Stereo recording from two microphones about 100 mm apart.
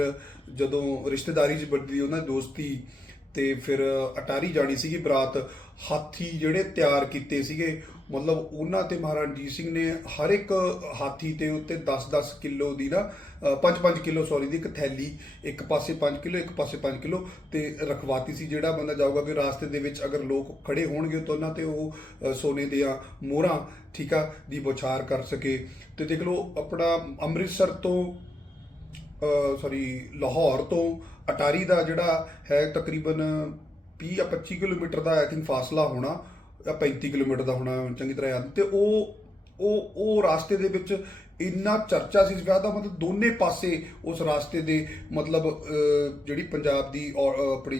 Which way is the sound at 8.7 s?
15° left (ahead or behind).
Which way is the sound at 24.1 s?
15° left (ahead or behind).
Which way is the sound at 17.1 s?
20° left (ahead or behind).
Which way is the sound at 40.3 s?
15° left (ahead or behind).